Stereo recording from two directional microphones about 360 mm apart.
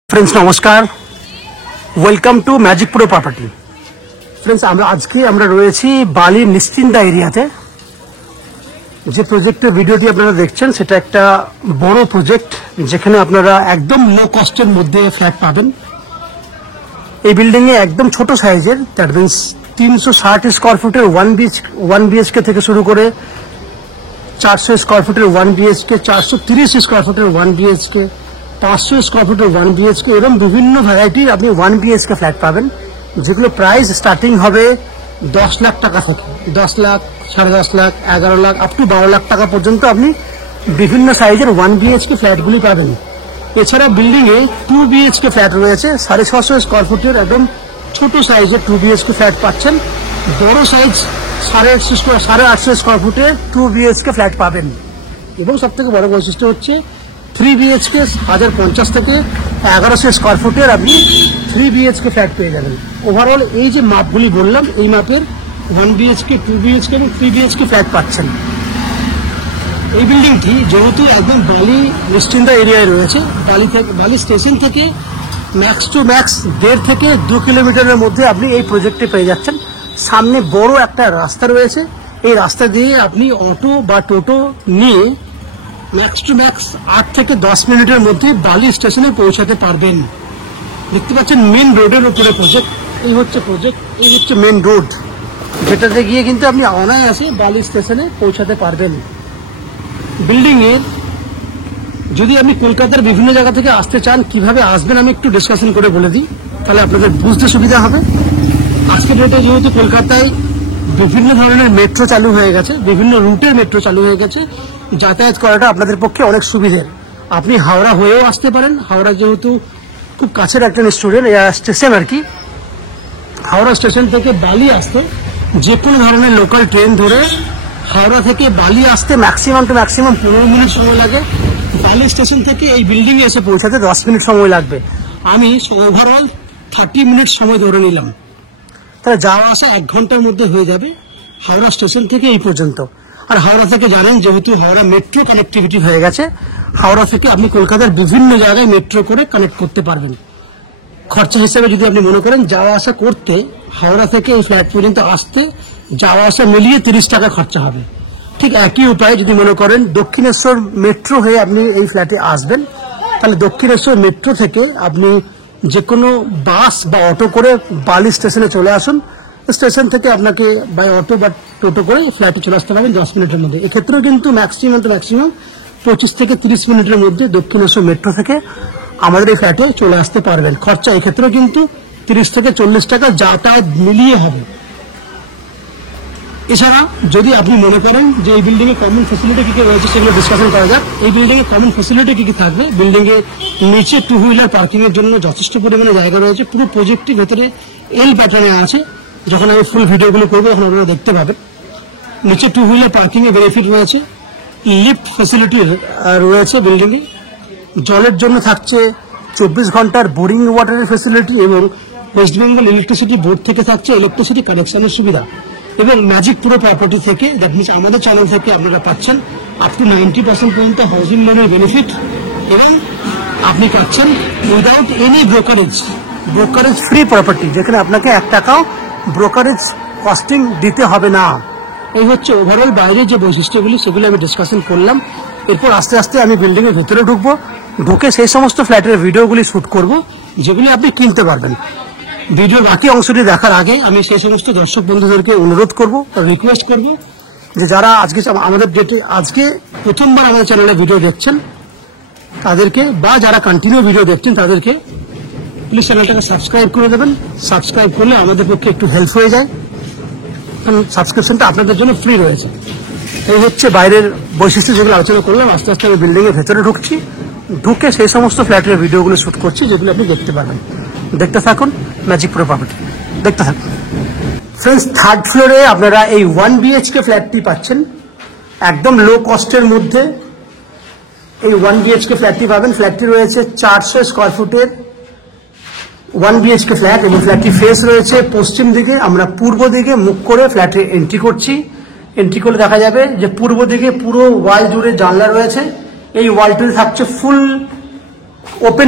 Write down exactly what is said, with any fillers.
Friends नमस्कार, welcome to magic pro property. Friends आज के আমরা রয়েছি বালির নিশ্চিন্তা এরিয়াতে। যে প্রজেক্টের ভিডিওটি আপনারা দেখছেন সেটা একটা বড় প্রজেক্ট, যেখানে আপনারা একদম লো কস্টের মধ্যে ফ্ল্যাট পাবেন। এই বিল্ডিং এ একদম ছোট সাইজের, দ্যাট মিন্স তিনশো ষাট স্কোয়ার ফুটের ওয়ান বিএচ ওয়ান বিএচকে থেকে শুরু করে চারশো স্কোয়ার ফুটের ওয়ান বিএচকে, চারশো তিরিশ স্কোয়ার ফুটের ওয়ান বিএচকে, পাঁচশো স্কোয়ার ফুটের ওয়ান বিএচকে, এরকম বিভিন্ন ভ্যারাইটির আপনি ওয়ান বিএচকে ফ্ল্যাট পাবেন, যেগুলো প্রাইস স্টার্টিং হবে দশ লাখ টাকা থেকে। দশ লাখ, সাড়ে দশ লাখ, এগারো লাখ, আপ টু বারো লাখ টাকা পর্যন্ত আপনি বিভিন্ন সাইজের ওয়ান বিএচকে ফ্ল্যাটগুলি পাবেন। এছাড়া বিল্ডিং এ টু বিএচকে ফ্ল্যাট রয়েছে, সাড়ে ছশো স্কোয়ার ফুটের একদম ছোট সাইজের টু বিএচকে ফ্ল্যাট পাচ্ছেন। বড় সাইজ সাড়ে আটশো সাড়ে আটশো স্কোয়ার ফুটে টু বিএচকে ফ্ল্যাট পাবেন। এবং সব থেকে বড় বৈশিষ্ট্য হচ্ছে থ্রি বিএচকে হাজার পঞ্চাশ থেকে এগারোশো স্কোয়ার ফুটের আপনি থ্রি বিএচকে ফ্ল্যাট পেয়ে যাবেন। ওভারঅল এই যে মাপগুলি বললাম, এই মাপের ওয়ান বিএচকে, টু বিএচকে এবং থ্রি বিএচকে ফ্ল্যাট পাচ্ছেন। এই বিল্ডিংটি যেহেতু একদম বালি নিশ্চিন্তা এরিয়ায় রয়েছে, বালি থেকে বালি স্টেশন থেকে ম্যাক্স টু ম্যাক্স দেড় থেকে দু কিলোমিটারের মধ্যে আপনি এই প্রজেক্টে পেয়ে যাচ্ছেন। সামনে বড় একটা রাস্তা রয়েছে, এই রাস্তা দিয়ে আপনি অটো বা টোটো নিয়ে ম্যাক্স টু ম্যাক্স আট থেকে দশ মিনিটের মধ্যে বালি স্টেশনে পৌঁছাতে পারবেন। দেখতে পাচ্ছেন মেন রোডের উপরে প্রজেক্ট। এই হচ্ছে প্রজেক্ট, এই হচ্ছে মেন রোড, যেটাতে গিয়ে কিন্তু আপনি অনায়াসে বালি স্টেশনে পৌঁছাতে পারবেন। বিল্ডিং এর যদি আপনি কলকাতার বিভিন্ন জায়গা থেকে আসতে চান, কিভাবে আসবেন আমি একটু ডিসকাশন করে বলে দিই, তাহলে আপনাদের বুঝতে সুবিধা হবে। আজকের ডেটে যেহেতু কলকাতায় বিভিন্ন ধরনের মেট্রো চালু হয়ে গেছে, বিভিন্ন রুটের মেট্রো চালু হয়ে গেছে, যাতায়াত করাটা আপনাদের পক্ষে অনেক সুবিধের। আপনি হাওড়া হয়েও আসতে পারেন। হাওড়া যেহেতু খুব কাছের একটা স্টুডেন্ট স্টেশন আর কি, হাওড়া স্টেশন থেকে বালি আসতে যে কোনো ধরনের লোকাল ট্রেন ধরে হাওড়া থেকে বালি আসতে ম্যাক্সিমাম টু ম্যাক্সিমাম পনেরো মিনিট সময় লাগে। বালি স্টেশন থেকে এই বিল্ডিং এ এসে পৌঁছাতে দশ মিনিট সময় লাগবে। আমি ওভারঅল থার্টি মিনিট সময় ধরে নিলাম, তাহলে যাওয়া আসা এক ঘন্টার মধ্যে হয়ে যাবে হাওড়া স্টেশন থেকে এই পর্যন্ত। আর হাওড়া থেকে জানেন যেহেতু হাওড়া মেট্রো কানেক্টিভিটি হয়ে গেছে, হাওড়া থেকে আপনি কলকাতার বিভিন্ন জায়গায় মেট্রো করে কানেক্ট করতে পারবেন। খরচা হিসেবে যদি আপনি মনে করেন যাওয়া আসা করতে, হাওড়া থেকে এই ফ্ল্যাট পর্যন্ত আসতে যাওয়া আসা মিলিয়ে তিরিশ টাকা খরচা হবে। ঠিক একই উপায়ে যদি মনে করেন দক্ষিণেশ্বর মেট্রো হয়ে আপনি এই ফ্ল্যাটে আসবেন, তাহলে দক্ষিণেশ্বর মেট্রো থেকে আপনি যে কোনো বাস বা অটো করে বালি স্টেশনে চলে আসুন। স্টেশন থেকে আপনাকে বাই অটো বা টোটো করে ফ্ল্যাটে চলে আসতে পারবেন দশ মিনিটের মধ্যে। এক্ষেত্রেও কিন্তু ম্যাক্সিমাম টু ম্যাক্সিমাম পঁচিশ থেকে তিরিশ মিনিটের মধ্যে দক্ষিণেশ্বর মেট্রো থেকে আমাদের এই ফ্ল্যাটে চলে আসতে পারবেন। খরচা এক্ষেত্রেও কিন্তু তিরিশ থেকে চল্লিশ টাকা যাতায়াত মিলিয়ে হবে। এছাড়া যদি আপনি মনে করেন যে এই বিল্ডিং এ কমন ফ্যাসিলিটি কি কি রয়েছে সেগুলো ডিসকাশন করা যাক। এই বিল্ডিং এ কমন ফ্যাসিলিটি কি কি থাকবে? বিল্ডিং এর নিচে টু হুইলার পার্কিং এর জন্য যথেষ্ট পরিমাণে জায়গা রয়েছে। পুরো প্রজেক্টটির ভেতরে এল প্যাটার্নে আছে, যখন আমি ফুল ভিডিওগুলো করবো তখন আপনারা দেখতে পাবেন। নিচে টু হুইলার পার্কিং এর বেনিফিট রয়েছে, লিফট ফ্যাসিলিটি রয়েছে বিল্ডিং এ, জলের জন্য থাকছে চব্বিশ ঘন্টার বোরিং ওয়াটারের ফ্যাসিলিটি এবং ওয়েস্ট বেঙ্গল ইলেকট্রিসিটি বোর্ড থেকে থাকছে ইলেকট্রিসিটি কানেকশনের সুবিধা। এবং ম্যাজিক প্রো প্রপার্টি থেকে, দ্যাট মিনস আমাদের চ্যানেল থেকে আপনারা পাচ্ছেন আপ টু নাইনটি পার্সেন্ট পর্যন্ত হাউজিং লোনের বেনিফিট, এবং আপনি পাচ্ছেন without any brokerage, brokerage free property, যেখানে আপনাকে এক টাকাও ব্রোকারেজ কস্টিং দিতে হবে না। এই হচ্ছে ওভারঅল বাইরে যে বৈশিষ্ট্যগুলি সেগুলি আমি ডিসকাশন করলাম। এরপর আস্তে আস্তে আমি বিল্ডিং এর ভেতরে ঢুকবো, ঢুকে সেই সমস্ত ফ্ল্যাটের ভিডিওগুলি শুট করব যেগুলি আপনি কিনতে পারবেন। ভিডিওর বাকি অংশটি দেখার আগে আমি সেই সমস্ত দর্শক বন্ধুদেরকে অনুরোধ করব, রিকোয়েস্ট করব যে যারা আজকে আমাদের ডেটে আজকে প্রথমবার আমাদের চ্যানেলে ভিডিও দেখছেন তাদেরকে, বা যারা কন্টিনিউ ভিডিও দেখছেন তাদেরকে প্লিজ চ্যানেলটাকে সাবস্ক্রাইব করে দেবেন। সাবস্ক্রাইব করলে আমাদের পক্ষে একটু হেল্প হয়ে যায়, কারণ সাবস্ক্রিপশনটা আপনাদের জন্য ফ্রি রয়েছে। এই হচ্ছে বাইরের বৈশিষ্ট্য যেগুলো আলোচনা করলাম। আস্তে আস্তে আমি বিল্ডিং এর ভেতরে ঢুকছি, ঢুকে সেই সমস্ত ফ্ল্যাটের ভিডিওগুলো শুট করছি যেগুলো আপনি দেখতে পাবেন। দেখতে থাকুন ম্যাজিক প্রো প্রপার্টি, দেখতে থাকুন। ফ্রেন্ডস, থার্ড ফ্লোরে আপনারা এই ওয়ান বিএচকে ফ্ল্যাটটি পাচ্ছেন একদম লো কস্টের মধ্যে। এই ওয়ান বিএচকে ফ্ল্যাটটি পাবেন। ফ্ল্যাটটি রয়েছে চারশো স্কোয়ার ফুটের ওয়ান বিএচকে ফ্ল্যাট, এবং ফ্ল্যাটটি ফেস রয়েছে পশ্চিম দিকে। আমরা পূর্ব দিকে মুখ করে ফ্ল্যাটে এন্ট্রি করছি। এন্ট্রি করলে দেখা যাবে যে পূর্ব দিকে পুরো ওয়াল জুড়ে জানলা রয়েছে। এই ওয়ালটি থাকছে ফুল ওপেন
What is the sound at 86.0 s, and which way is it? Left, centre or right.
Speech, centre.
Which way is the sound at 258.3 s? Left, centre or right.
Centre.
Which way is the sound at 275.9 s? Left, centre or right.
Centre.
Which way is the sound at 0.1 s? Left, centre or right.
Centre.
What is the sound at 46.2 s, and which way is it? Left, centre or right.
Speech, centre.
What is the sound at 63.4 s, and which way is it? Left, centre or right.
Speech, centre.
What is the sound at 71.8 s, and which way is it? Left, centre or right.
Speech, centre.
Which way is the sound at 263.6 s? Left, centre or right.
Centre.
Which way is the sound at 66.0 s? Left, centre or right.
Centre.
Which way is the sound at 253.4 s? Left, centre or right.
Centre.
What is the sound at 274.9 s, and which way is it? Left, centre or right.
Speech, centre.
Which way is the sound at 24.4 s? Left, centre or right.
Centre.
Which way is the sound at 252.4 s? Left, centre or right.
Centre.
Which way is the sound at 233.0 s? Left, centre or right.
Centre.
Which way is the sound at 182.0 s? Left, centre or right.
Centre.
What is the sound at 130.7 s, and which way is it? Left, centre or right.
Speech, centre.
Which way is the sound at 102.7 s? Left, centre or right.
Centre.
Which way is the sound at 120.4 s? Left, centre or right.
Centre.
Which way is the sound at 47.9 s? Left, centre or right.
Centre.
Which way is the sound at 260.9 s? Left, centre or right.
Centre.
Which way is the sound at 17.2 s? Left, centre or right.
Centre.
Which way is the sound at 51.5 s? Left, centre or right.
Centre.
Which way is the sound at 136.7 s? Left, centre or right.
Centre.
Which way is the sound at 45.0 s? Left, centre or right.
Centre.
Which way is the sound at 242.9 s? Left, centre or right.
Centre.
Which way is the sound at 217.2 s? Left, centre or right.
Centre.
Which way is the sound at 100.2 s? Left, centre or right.
Centre.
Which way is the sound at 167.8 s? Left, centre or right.
Centre.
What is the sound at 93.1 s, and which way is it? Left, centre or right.
Speech, centre.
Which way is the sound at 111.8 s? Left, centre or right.
Centre.